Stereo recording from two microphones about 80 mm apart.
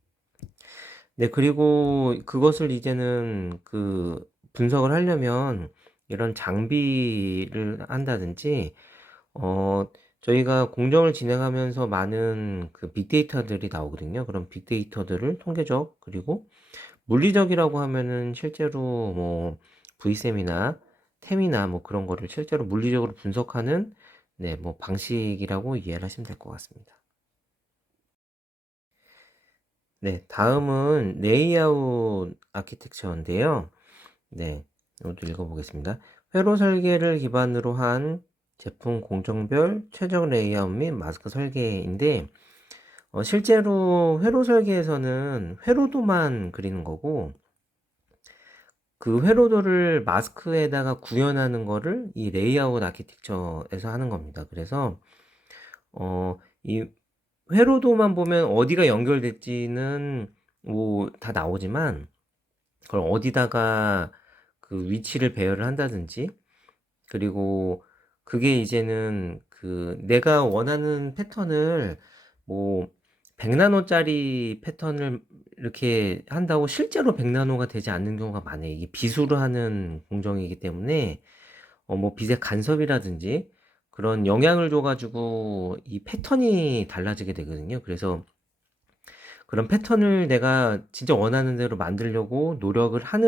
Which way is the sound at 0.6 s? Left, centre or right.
Right.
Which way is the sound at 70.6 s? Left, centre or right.
Right.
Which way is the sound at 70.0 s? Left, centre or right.
Right.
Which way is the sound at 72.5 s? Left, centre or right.
Right.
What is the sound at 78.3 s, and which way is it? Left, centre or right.
Speech, right.